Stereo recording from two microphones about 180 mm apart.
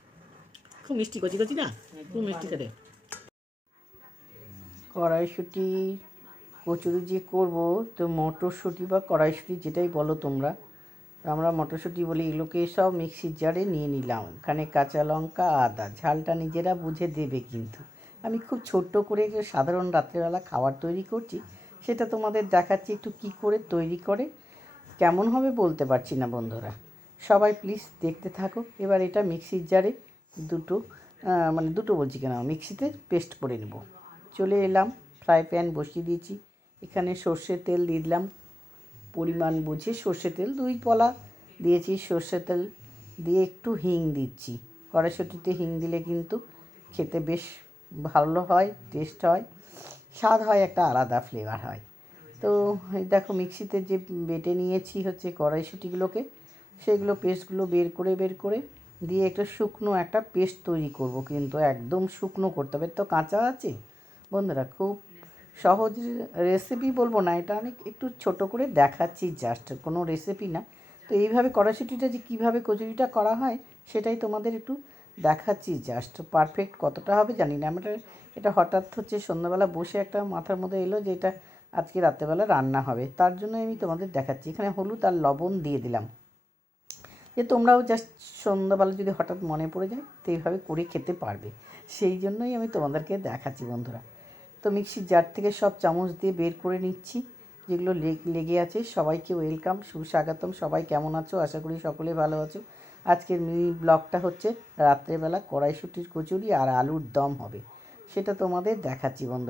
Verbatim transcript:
খুব মিষ্টি কচি কচি না, খুব মিষ্টি খেতে। কড়াইশুঁটি কচুরি যে করব, তো মটরশুঁটি বা কড়াইশুঁটি যেটাই বলো তোমরা, আমরা মটরশুঁটি বলি, এগুলোকে সব মিক্সির জারে নিয়ে নিলাম। ওখানে কাঁচা লঙ্কা, আদা, ঝালটা নিজেরা বুঝে দেবে। কিন্তু আমি খুব ছোট্ট করে সাধারণ রাত্রেবেলা খাবার তৈরি করছি, সেটা তোমাদের দেখাচ্ছি একটু কি করে তৈরি করে। কেমন হবে বলতে পারছি না বন্ধুরা, সবাই প্লিজ দেখতে থাকো। এবার এটা মিক্সির জারে দুটো মানে দুটো বলছি কেন, মিক্সিতে পেস্ট করে নেব। চলে এলাম, ফ্রাই প্যান বসিয়ে দিয়েছি। এখানে সর্ষের তেল দিয়ে দিলাম, পরিমাণ বুঝে সর্ষের তেল দুই পলা দিয়েছি। সর্ষের তেল দিয়ে একটু হিং দিচ্ছি। কড়াইশুঁটিতে হিং দিলে কিন্তু খেতে বেশ ভালো হয়, টেস্ট হয়, স্বাদ হয়, একটা আলাদা ফ্লেভার হয়। তো দেখো মিক্সিতে যে বেটে নিয়েছি হচ্ছে কড়াইশুঁটিগুলোকে, সেগুলো পেস্টগুলো বের করে বের করে দিয়ে একটা শুকনো একটা পেস্ট তৈরি করব। কিন্তু একদম শুকনো করতে হবে, তো কাঁচা আছে বন্ধুরা। খুব সহজ রেসিপি বলবো না, এটা আমি একটু ছোট করে দেখাচ্ছি, জাস্ট কোনো রেসিপি না। তো এইভাবে কড়াইশুঁটিটা যে কীভাবে কচুরিটা করা হয় সেটাই তোমাদের একটু দেখাচ্ছি, জাস্ট। পারফেক্ট কতটা হবে জানি না। আমরা এটা হঠাৎ হচ্ছে সন্ধ্যাবেলা বসে একটা মাথার মধ্যে এলো যে এটা আজকে রাত্রেবেলা রান্না হবে, তার জন্য আমি তোমাদের দেখাচ্ছি। এখানে হলুদ আর লবণ দিয়ে দিলাম, যে তোমরাও জাস্ট সন্ধ্যাবেলা যদি হঠাৎ মনে পড়ে যায় তো এইভাবে করে খেতে পারবে, সেই জন্যই আমি তোমাদেরকে দেখাচ্ছি বন্ধুরা। তো মিক্সির জার থেকে সব চামচ দিয়ে বের করে নিচ্ছি, যেগুলো লেগে আছে। সবাইকে ওয়েলকাম, সুস্বাগতম। সবাই কেমন আছো? আশা করি সকলে ভালো আছো। আজকের মিনি ব্লগটা হচ্ছে রাত্রেবেলা কড়াইশুঁটির কচুরি আর আলুর দম হবে, সেটা তোমাদের দেখাচ্ছি বন্ধুরা।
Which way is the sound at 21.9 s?
10° right (ahead or behind).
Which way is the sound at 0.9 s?
20° right (ahead or behind).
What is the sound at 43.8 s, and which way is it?
Speech, 15° right (ahead or behind).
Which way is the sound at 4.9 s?
10° right (ahead or behind).